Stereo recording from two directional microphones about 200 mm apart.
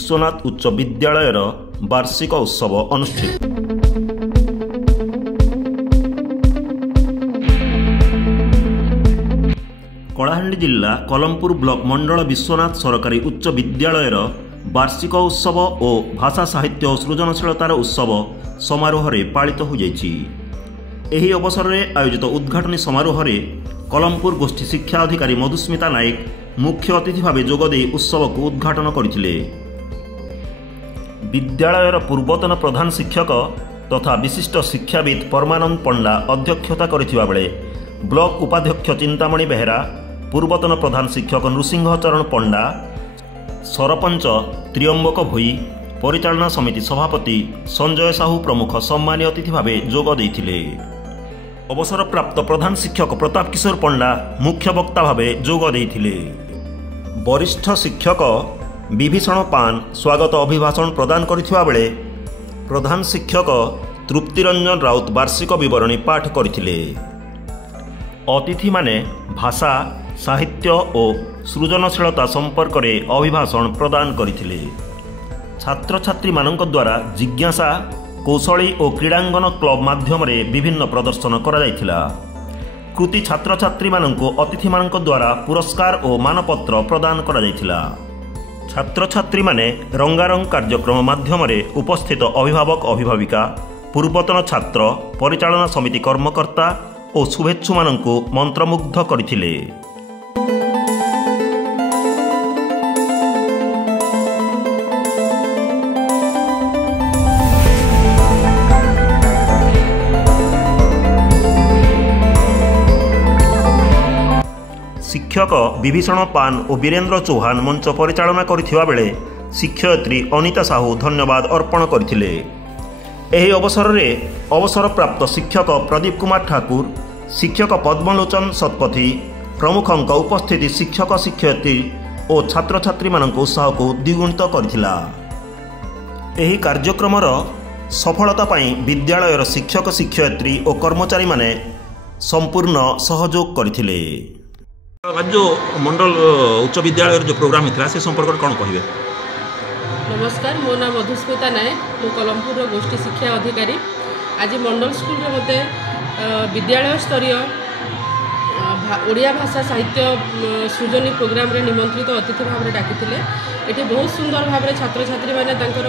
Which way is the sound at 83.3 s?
20° left (ahead or behind).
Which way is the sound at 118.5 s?
5° left (ahead or behind).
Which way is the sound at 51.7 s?
10° left (ahead or behind).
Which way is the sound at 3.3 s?
Centre (ahead or behind).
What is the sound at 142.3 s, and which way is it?
A man's voice, 15° left (ahead or behind).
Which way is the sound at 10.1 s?
10° left (ahead or behind).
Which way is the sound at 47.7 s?
15° left (ahead or behind).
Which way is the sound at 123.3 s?
Centre (ahead or behind).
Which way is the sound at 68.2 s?
5° left (ahead or behind).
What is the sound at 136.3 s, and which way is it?
A man's voice, 15° left (ahead or behind).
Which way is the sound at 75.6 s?
15° left (ahead or behind).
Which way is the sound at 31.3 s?
20° left (ahead or behind).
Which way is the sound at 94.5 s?
10° left (ahead or behind).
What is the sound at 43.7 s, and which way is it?
A man's voice, 15° left (ahead or behind).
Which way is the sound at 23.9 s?
15° left (ahead or behind).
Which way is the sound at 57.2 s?
10° left (ahead or behind).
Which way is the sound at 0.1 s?
15° left (ahead or behind).